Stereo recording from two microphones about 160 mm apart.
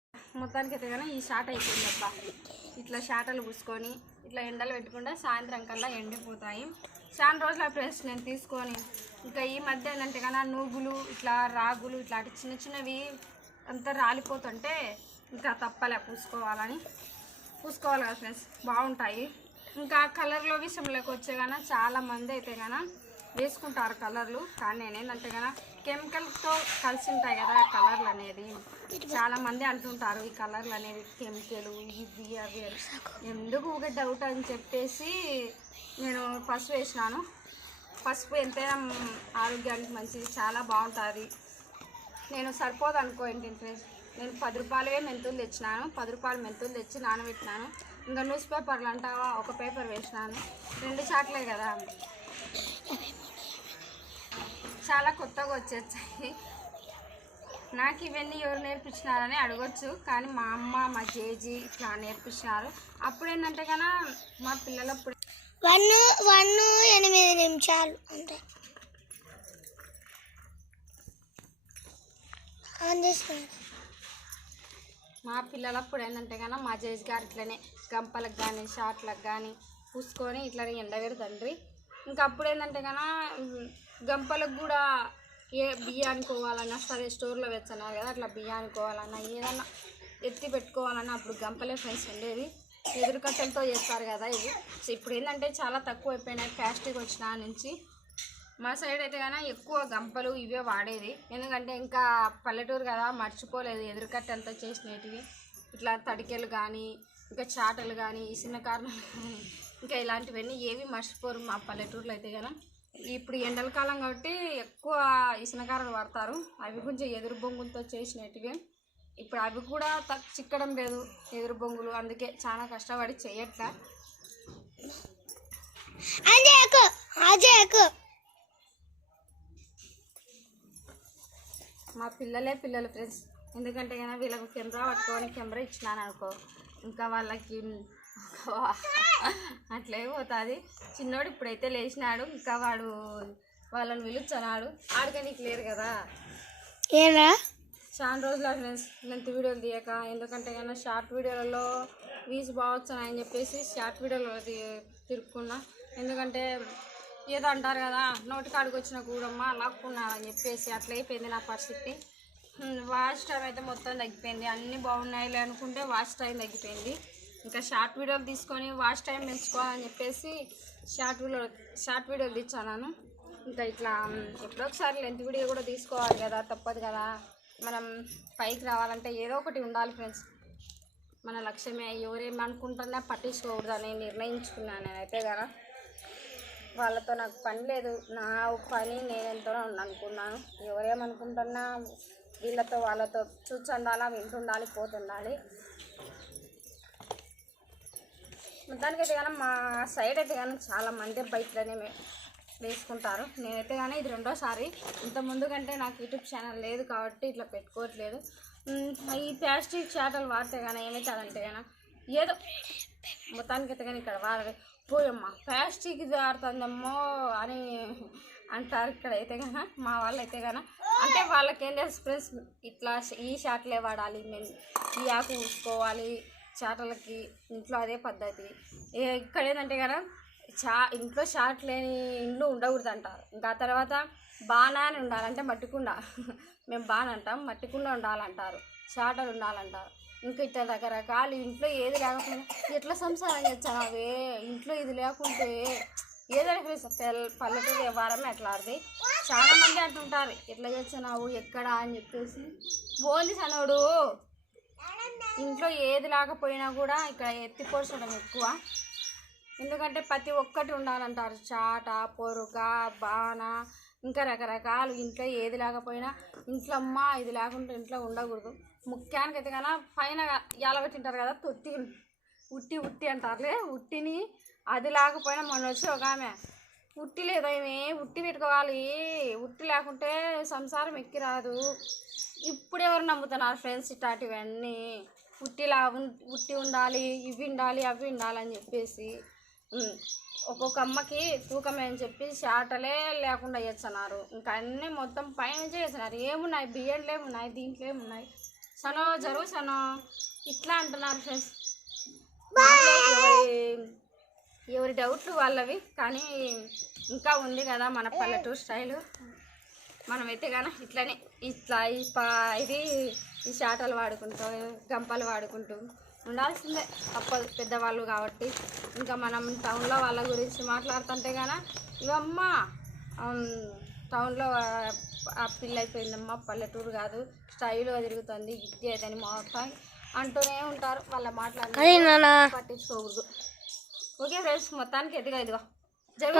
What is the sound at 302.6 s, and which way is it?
A woman's voice, centre (ahead or behind).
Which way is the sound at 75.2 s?
Centre (ahead or behind).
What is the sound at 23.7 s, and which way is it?
A woman's voice, centre (ahead or behind).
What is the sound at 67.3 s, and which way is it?
Child singing, 50° left (ahead or behind).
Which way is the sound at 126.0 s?
55° left (ahead or behind).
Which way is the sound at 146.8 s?
10° right (ahead or behind).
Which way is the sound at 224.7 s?
Centre (ahead or behind).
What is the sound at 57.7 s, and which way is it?
A woman's voice, 5° left (ahead or behind).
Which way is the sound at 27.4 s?
40° left (ahead or behind).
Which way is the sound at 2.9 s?
5° left (ahead or behind).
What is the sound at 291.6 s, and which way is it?
A woman's voice, 10° left (ahead or behind).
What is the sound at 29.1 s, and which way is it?
A woman's voice, 5° left (ahead or behind).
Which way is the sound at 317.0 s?
20° left (ahead or behind).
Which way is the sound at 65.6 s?
45° left (ahead or behind).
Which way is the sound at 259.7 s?
10° left (ahead or behind).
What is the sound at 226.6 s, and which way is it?
Speech, centre (ahead or behind).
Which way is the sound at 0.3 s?
10° left (ahead or behind).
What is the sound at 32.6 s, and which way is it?
A woman's voice, 15° left (ahead or behind).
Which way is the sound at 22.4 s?
Centre (ahead or behind).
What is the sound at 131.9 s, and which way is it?
A woman's voice, centre (ahead or behind).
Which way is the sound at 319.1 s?
Centre (ahead or behind).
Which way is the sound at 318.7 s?
15° left (ahead or behind).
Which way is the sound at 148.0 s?
5° left (ahead or behind).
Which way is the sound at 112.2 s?
5° left (ahead or behind).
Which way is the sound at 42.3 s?
5° left (ahead or behind).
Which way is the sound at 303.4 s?
5° left (ahead or behind).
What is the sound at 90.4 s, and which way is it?
A woman's voice, 5° left (ahead or behind).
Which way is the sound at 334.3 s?
5° right (ahead or behind).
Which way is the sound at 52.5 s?
35° left (ahead or behind).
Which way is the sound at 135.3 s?
5° left (ahead or behind).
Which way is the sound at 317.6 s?
Centre (ahead or behind).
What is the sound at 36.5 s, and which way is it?
A woman's voice, 5° right (ahead or behind).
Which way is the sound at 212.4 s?
55° left (ahead or behind).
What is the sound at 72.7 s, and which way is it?
A child's voice, 60° left (ahead or behind).